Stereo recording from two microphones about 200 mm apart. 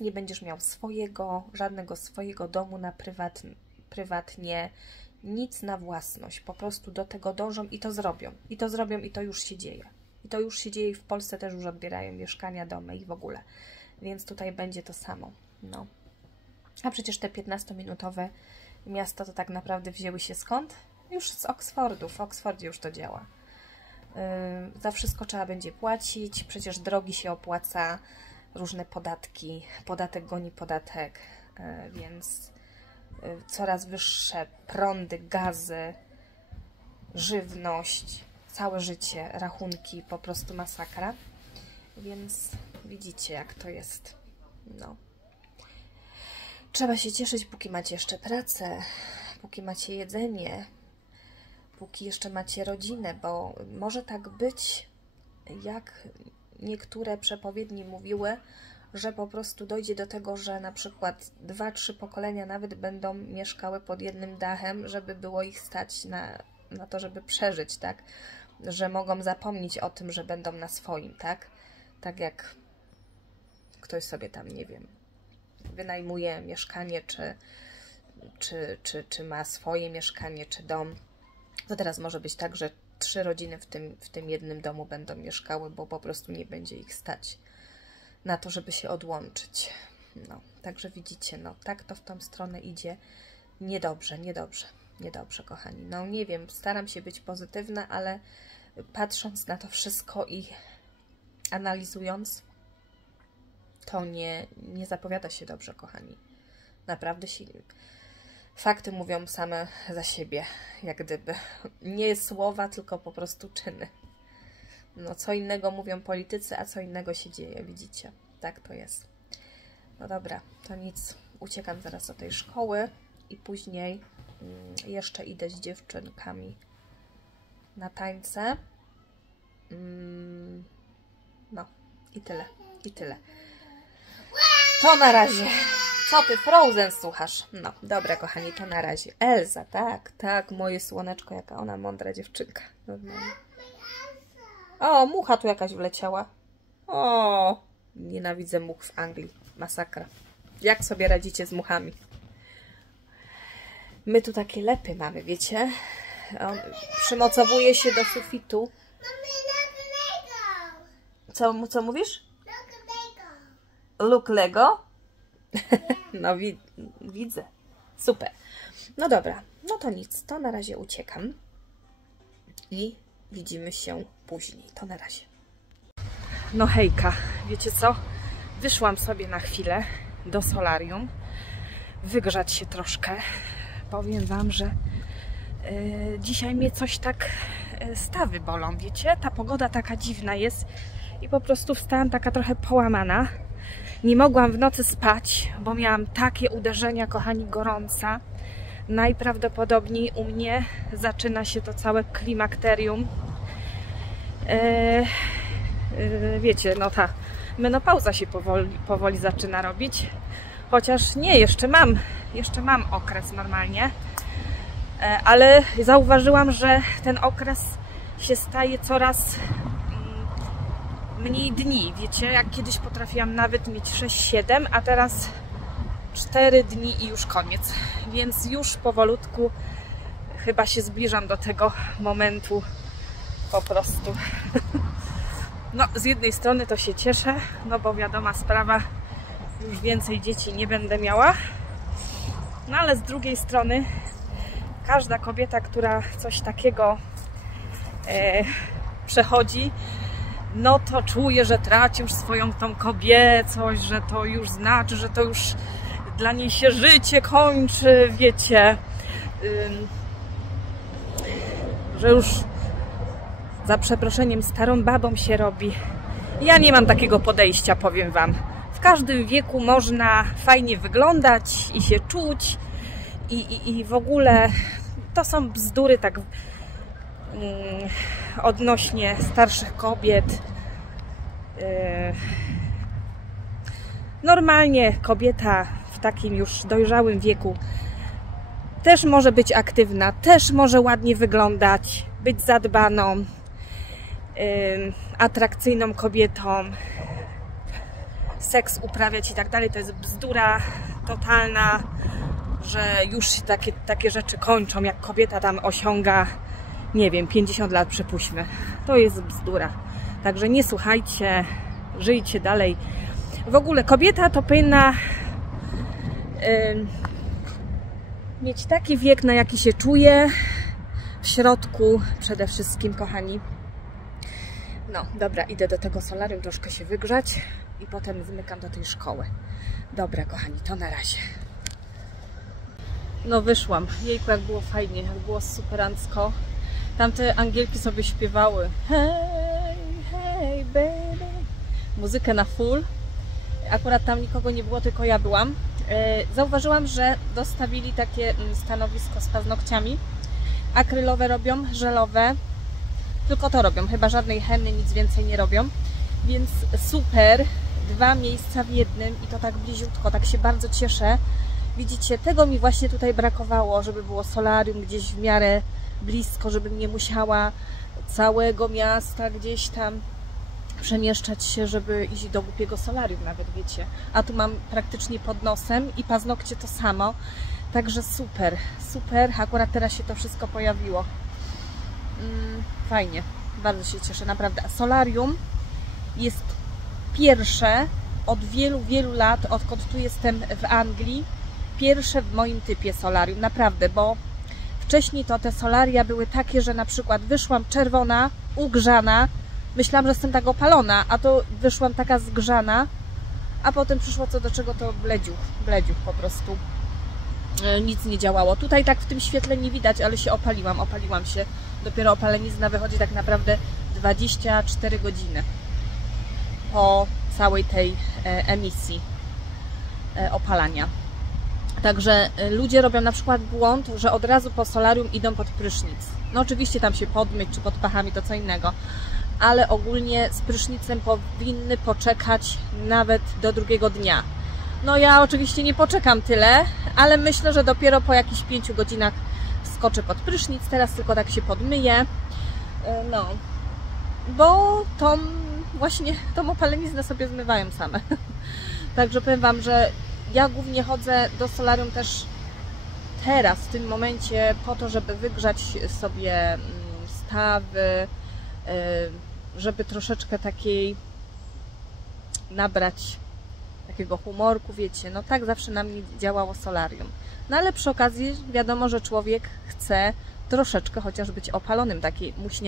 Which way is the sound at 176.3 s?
10° right (ahead or behind).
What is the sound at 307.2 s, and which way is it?
Speech, 10° right (ahead or behind).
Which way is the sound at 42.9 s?
15° right (ahead or behind).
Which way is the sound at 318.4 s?
20° right (ahead or behind).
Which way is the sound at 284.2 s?
10° right (ahead or behind).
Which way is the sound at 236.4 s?
10° right (ahead or behind).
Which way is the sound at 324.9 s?
15° right (ahead or behind).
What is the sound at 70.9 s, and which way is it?
Speech, 15° right (ahead or behind).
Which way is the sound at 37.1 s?
15° right (ahead or behind).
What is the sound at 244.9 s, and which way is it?
Speech, 10° right (ahead or behind).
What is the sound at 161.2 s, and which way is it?
A woman's voice, 5° right (ahead or behind).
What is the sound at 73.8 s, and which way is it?
Speech, 20° right (ahead or behind).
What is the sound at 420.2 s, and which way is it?
Speech, 20° right (ahead or behind).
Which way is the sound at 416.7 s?
25° right (ahead or behind).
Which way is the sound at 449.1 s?
20° right (ahead or behind).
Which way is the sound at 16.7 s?
15° right (ahead or behind).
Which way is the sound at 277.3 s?
10° right (ahead or behind).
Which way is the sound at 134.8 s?
15° right (ahead or behind).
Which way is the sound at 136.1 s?
10° right (ahead or behind).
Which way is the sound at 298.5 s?
15° right (ahead or behind).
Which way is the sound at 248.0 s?
10° right (ahead or behind).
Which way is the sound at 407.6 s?
25° right (ahead or behind).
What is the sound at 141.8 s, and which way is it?
Speech, 20° right (ahead or behind).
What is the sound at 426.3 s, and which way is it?
Speech, 25° right (ahead or behind).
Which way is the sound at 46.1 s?
15° right (ahead or behind).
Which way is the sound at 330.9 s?
15° right (ahead or behind).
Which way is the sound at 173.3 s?
15° right (ahead or behind).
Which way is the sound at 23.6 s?
15° right (ahead or behind).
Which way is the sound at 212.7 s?
10° right (ahead or behind).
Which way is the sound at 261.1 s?
10° right (ahead or behind).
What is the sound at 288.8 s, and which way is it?
Speech, 10° right (ahead or behind).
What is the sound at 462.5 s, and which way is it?
Speech, 20° right (ahead or behind).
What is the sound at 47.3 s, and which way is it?
Speech, 15° right (ahead or behind).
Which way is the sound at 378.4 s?
20° right (ahead or behind).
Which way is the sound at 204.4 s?
10° right (ahead or behind).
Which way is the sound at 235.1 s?
15° right (ahead or behind).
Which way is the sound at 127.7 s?
15° right (ahead or behind).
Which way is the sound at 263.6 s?
10° right (ahead or behind).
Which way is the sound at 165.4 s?
15° right (ahead or behind).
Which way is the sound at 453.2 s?
20° right (ahead or behind).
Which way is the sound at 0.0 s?
15° right (ahead or behind).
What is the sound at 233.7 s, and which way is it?
Speech, 5° right (ahead or behind).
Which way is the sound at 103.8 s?
20° right (ahead or behind).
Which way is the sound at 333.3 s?
20° right (ahead or behind).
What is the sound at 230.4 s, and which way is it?
Speech, 15° right (ahead or behind).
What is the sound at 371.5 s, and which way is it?
Speech, 15° right (ahead or behind).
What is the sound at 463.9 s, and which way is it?
Speech, 15° right (ahead or behind).